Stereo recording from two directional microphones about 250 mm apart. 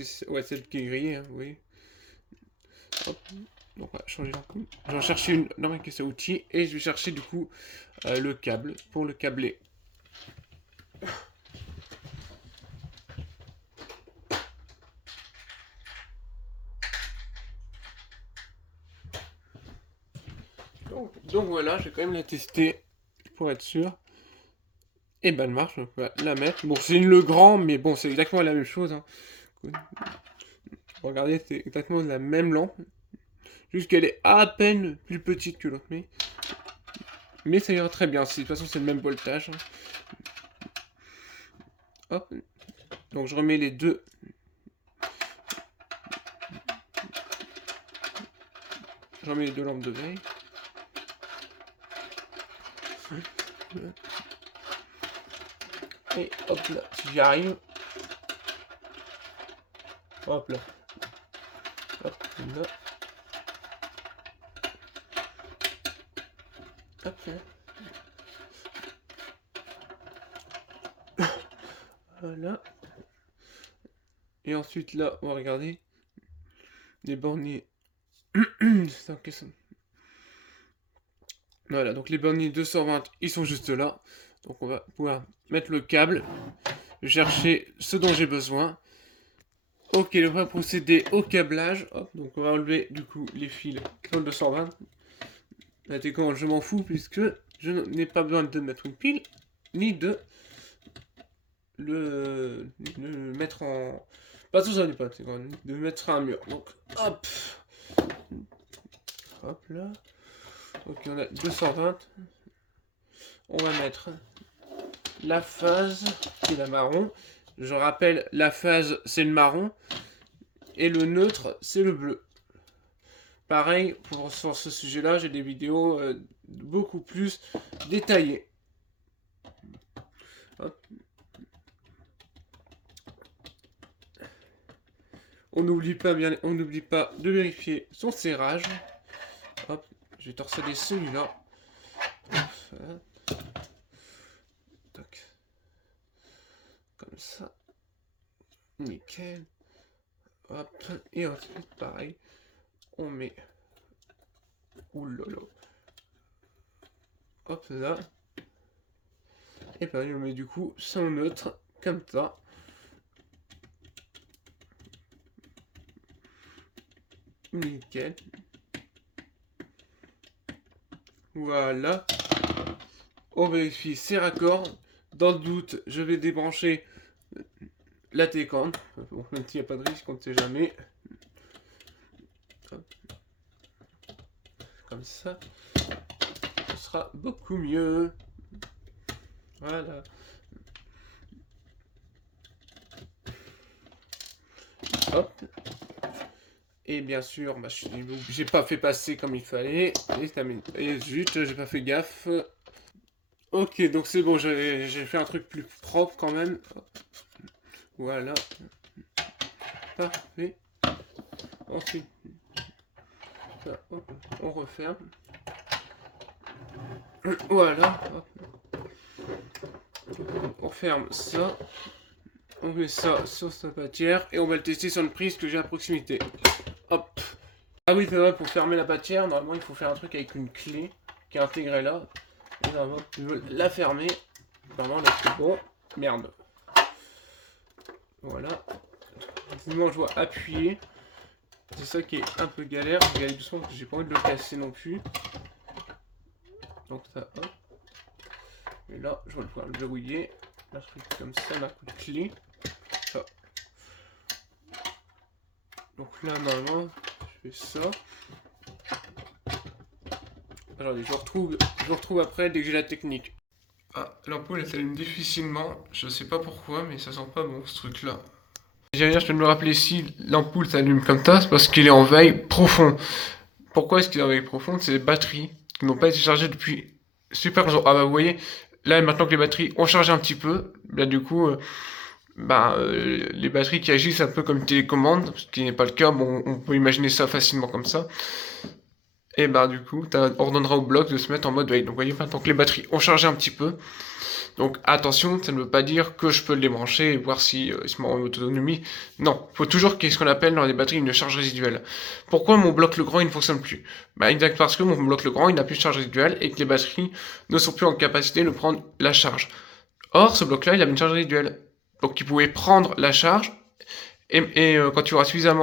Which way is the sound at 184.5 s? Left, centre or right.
Right.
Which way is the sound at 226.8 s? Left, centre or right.
Right.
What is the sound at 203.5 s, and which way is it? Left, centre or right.
Speech, right.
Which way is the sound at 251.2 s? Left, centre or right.
Right.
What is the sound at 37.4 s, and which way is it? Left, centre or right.
Speech, right.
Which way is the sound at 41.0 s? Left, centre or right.
Right.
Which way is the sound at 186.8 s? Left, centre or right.
Right.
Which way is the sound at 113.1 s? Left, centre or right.
Right.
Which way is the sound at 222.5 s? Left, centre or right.
Right.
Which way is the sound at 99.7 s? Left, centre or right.
Right.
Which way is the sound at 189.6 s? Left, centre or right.
Right.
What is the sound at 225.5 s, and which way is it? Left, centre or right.
Speech, right.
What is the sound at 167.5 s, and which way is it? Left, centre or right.
Speech, right.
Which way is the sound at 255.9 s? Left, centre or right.
Right.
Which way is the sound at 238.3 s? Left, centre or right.
Right.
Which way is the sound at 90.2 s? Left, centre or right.
Right.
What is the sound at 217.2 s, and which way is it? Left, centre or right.
Speech, right.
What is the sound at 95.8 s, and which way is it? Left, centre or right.
Speech, right.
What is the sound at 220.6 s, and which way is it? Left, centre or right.
Speech, right.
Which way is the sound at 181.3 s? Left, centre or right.
Right.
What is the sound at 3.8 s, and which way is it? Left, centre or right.
Speech, right.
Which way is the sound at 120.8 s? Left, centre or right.
Right.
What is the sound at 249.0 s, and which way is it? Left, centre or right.
Speech, right.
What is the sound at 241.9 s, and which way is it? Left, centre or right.
Speech, right.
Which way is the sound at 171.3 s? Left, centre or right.
Right.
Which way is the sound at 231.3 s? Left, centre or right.
Right.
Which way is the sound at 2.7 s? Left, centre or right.
Right.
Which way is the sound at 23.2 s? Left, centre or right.
Right.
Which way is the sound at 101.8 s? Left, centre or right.
Right.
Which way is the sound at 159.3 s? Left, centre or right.
Right.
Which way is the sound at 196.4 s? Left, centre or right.
Right.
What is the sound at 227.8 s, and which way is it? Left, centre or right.
Speech, right.